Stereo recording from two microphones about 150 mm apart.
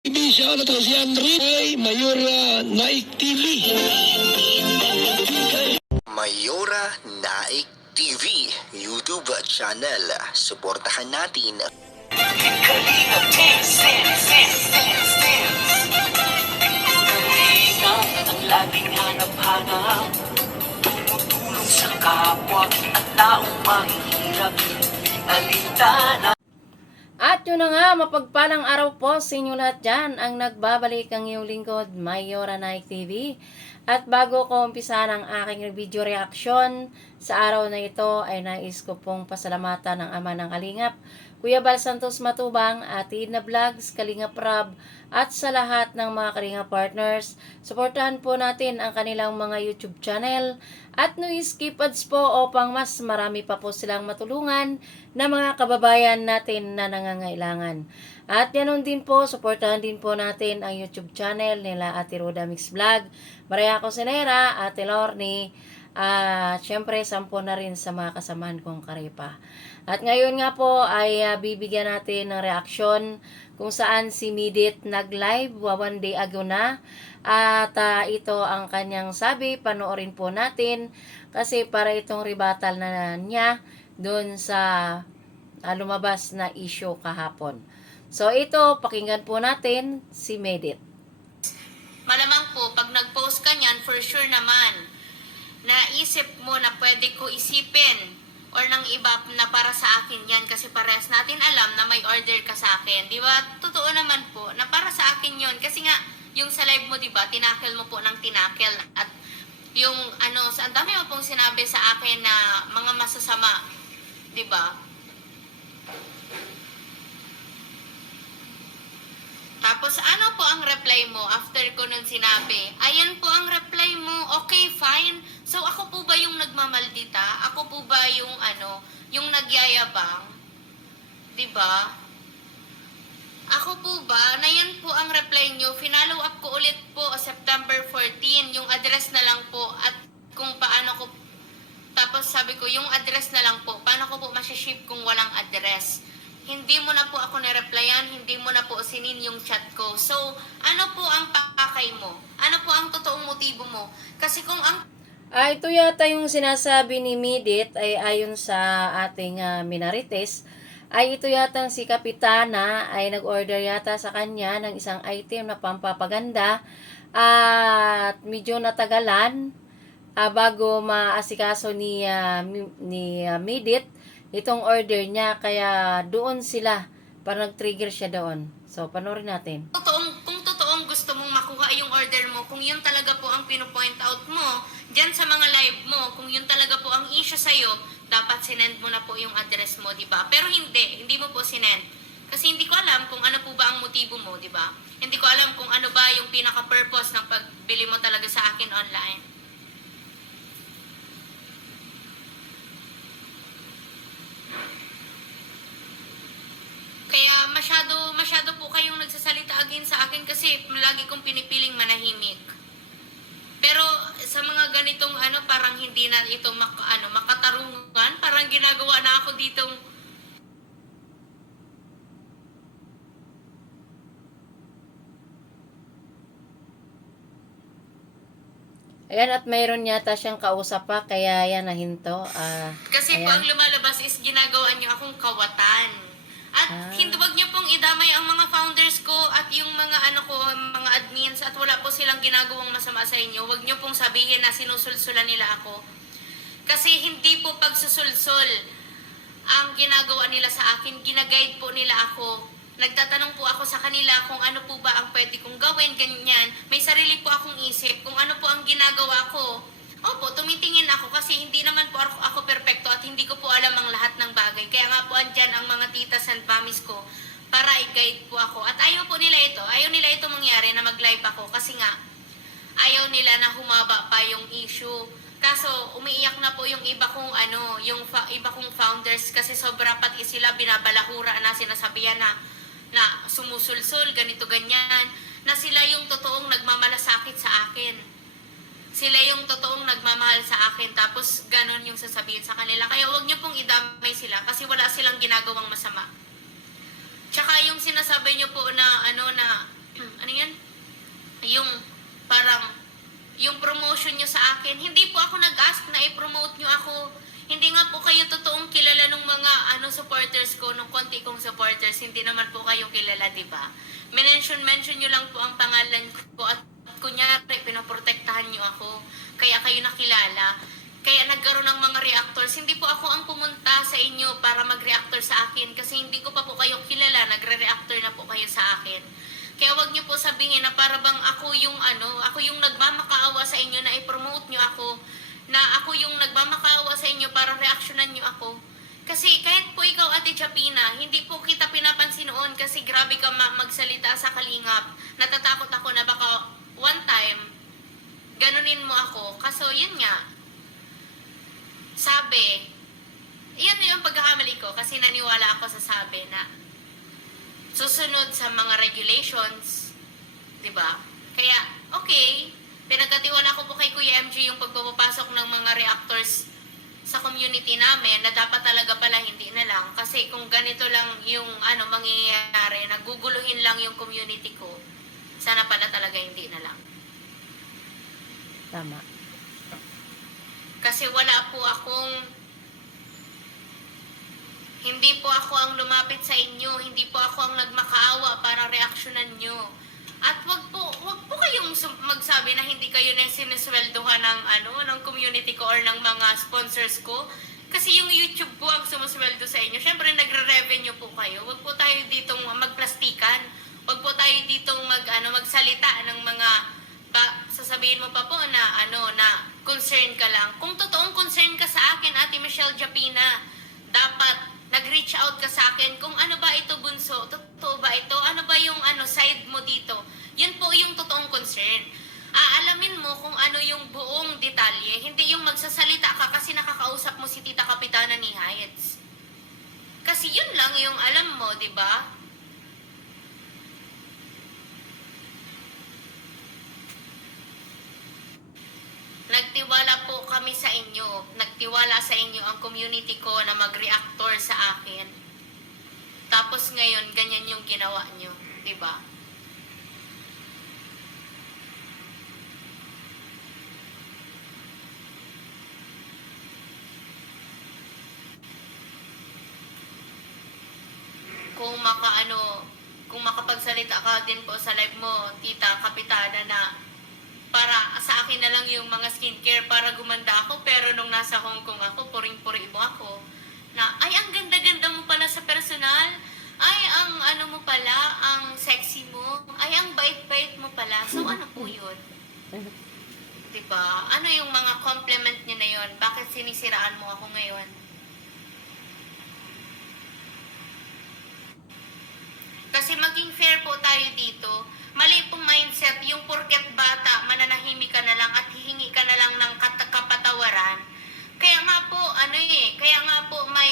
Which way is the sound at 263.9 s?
45° right (ahead or behind).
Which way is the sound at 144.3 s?
45° right (ahead or behind).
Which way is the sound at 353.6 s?
45° right (ahead or behind).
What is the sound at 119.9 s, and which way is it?
A woman's voice, 50° right (ahead or behind).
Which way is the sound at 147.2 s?
45° right (ahead or behind).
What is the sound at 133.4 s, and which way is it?
A woman's voice, 45° right (ahead or behind).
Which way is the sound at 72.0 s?
5° left (ahead or behind).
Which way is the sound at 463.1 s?
45° right (ahead or behind).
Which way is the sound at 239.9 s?
40° right (ahead or behind).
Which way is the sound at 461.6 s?
45° right (ahead or behind).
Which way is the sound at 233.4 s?
45° right (ahead or behind).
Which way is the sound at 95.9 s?
40° right (ahead or behind).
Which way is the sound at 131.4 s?
45° right (ahead or behind).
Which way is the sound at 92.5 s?
40° right (ahead or behind).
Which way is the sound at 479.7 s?
45° right (ahead or behind).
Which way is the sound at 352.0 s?
45° right (ahead or behind).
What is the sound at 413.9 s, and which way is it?
A woman's voice, 45° right (ahead or behind).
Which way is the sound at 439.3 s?
45° right (ahead or behind).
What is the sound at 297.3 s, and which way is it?
A woman's voice, 45° right (ahead or behind).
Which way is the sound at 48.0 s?
Centre (ahead or behind).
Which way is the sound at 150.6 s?
45° right (ahead or behind).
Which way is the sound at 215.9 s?
40° right (ahead or behind).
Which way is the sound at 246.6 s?
40° right (ahead or behind).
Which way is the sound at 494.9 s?
50° right (ahead or behind).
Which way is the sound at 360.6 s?
45° right (ahead or behind).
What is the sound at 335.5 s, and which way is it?
Music, 45° right (ahead or behind).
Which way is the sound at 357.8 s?
45° right (ahead or behind).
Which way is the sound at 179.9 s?
35° right (ahead or behind).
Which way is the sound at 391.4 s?
45° right (ahead or behind).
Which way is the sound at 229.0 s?
5° left (ahead or behind).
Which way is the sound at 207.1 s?
40° right (ahead or behind).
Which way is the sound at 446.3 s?
45° right (ahead or behind).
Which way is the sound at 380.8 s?
45° right (ahead or behind).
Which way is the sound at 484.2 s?
45° right (ahead or behind).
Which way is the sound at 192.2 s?
40° right (ahead or behind).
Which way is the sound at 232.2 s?
10° right (ahead or behind).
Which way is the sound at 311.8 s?
40° right (ahead or behind).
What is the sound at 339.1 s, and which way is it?
A woman's voice, 45° right (ahead or behind).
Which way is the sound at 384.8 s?
40° right (ahead or behind).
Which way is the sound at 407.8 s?
45° right (ahead or behind).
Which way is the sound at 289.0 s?
45° right (ahead or behind).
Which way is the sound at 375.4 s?
45° right (ahead or behind).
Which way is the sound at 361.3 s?
45° right (ahead or behind).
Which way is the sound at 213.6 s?
40° right (ahead or behind).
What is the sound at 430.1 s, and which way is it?
A woman's voice, 45° right (ahead or behind).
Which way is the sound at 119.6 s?
50° right (ahead or behind).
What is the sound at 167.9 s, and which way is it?
A woman's voice, 10° left (ahead or behind).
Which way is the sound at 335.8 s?
45° right (ahead or behind).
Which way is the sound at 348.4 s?
45° right (ahead or behind).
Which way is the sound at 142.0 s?
45° right (ahead or behind).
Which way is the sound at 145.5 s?
45° right (ahead or behind).